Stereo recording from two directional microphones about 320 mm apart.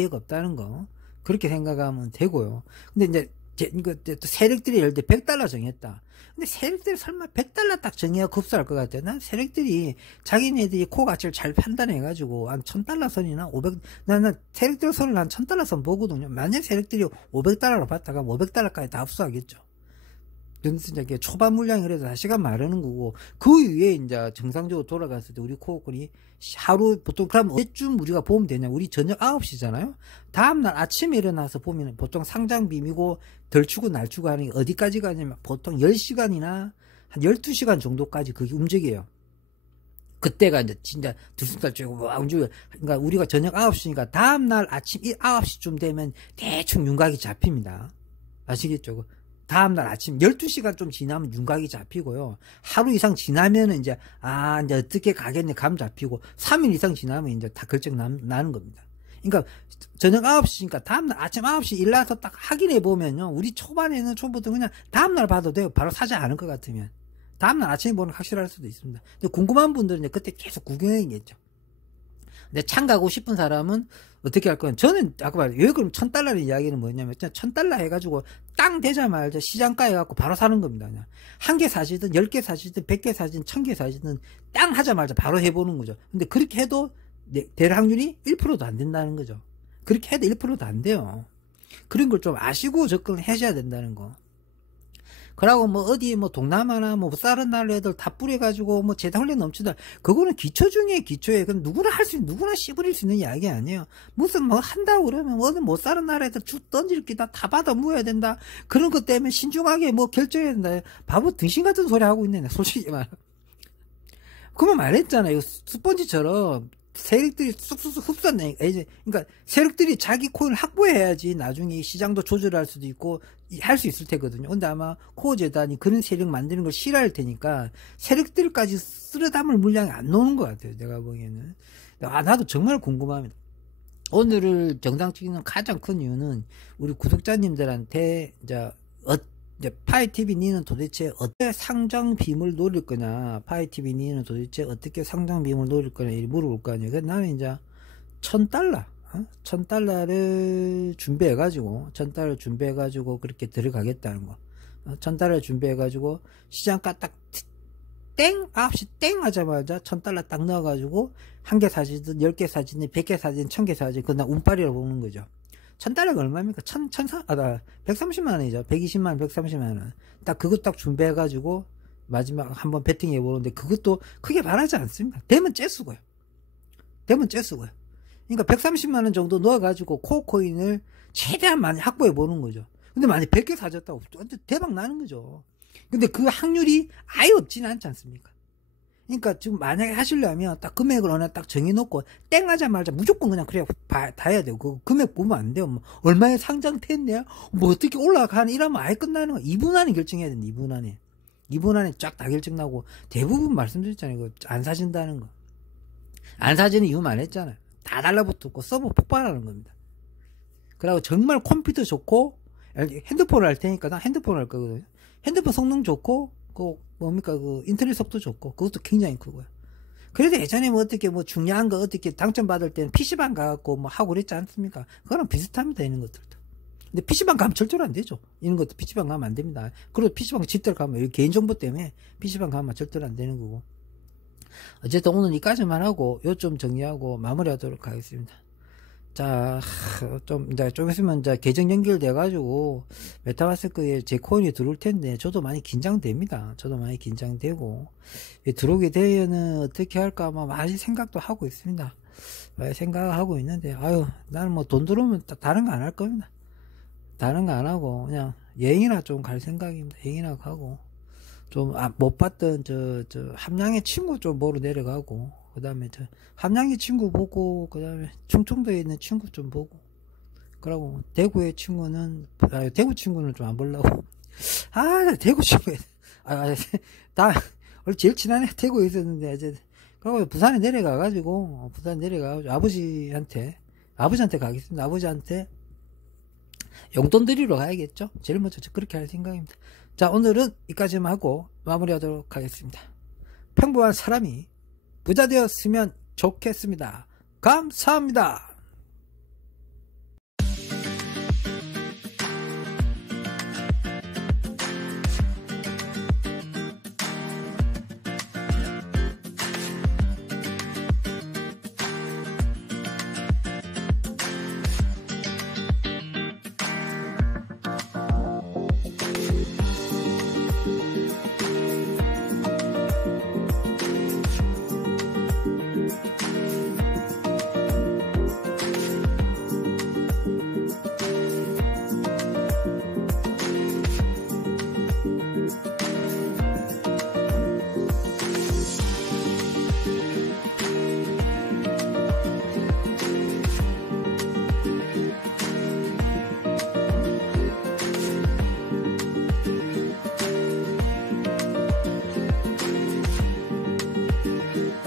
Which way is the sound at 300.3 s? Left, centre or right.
Centre.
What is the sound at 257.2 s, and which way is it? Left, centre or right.
Speech, left.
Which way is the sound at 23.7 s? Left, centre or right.
Left.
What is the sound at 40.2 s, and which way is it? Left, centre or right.
Speech, left.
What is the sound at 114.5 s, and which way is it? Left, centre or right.
Speech, left.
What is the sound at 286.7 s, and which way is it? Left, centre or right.
Speech, left.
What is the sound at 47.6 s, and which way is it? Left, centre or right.
Speech, left.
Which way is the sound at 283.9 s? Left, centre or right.
Left.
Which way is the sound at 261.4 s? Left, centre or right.
Left.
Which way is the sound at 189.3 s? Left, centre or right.
Left.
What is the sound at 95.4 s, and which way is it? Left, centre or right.
Speech, left.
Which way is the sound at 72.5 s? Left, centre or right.
Left.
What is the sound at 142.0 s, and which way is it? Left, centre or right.
A woman's voice, left.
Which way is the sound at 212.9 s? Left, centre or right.
Left.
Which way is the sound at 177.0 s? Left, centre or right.
Left.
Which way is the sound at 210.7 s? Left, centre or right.
Left.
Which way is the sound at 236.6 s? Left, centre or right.
Left.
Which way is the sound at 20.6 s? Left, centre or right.
Left.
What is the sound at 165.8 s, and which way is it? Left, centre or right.
Speech, left.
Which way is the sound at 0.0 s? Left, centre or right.
Left.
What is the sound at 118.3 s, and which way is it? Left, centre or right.
Speech, left.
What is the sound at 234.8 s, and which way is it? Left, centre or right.
Speech, left.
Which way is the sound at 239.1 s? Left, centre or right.
Left.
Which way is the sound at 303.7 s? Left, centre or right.
Centre.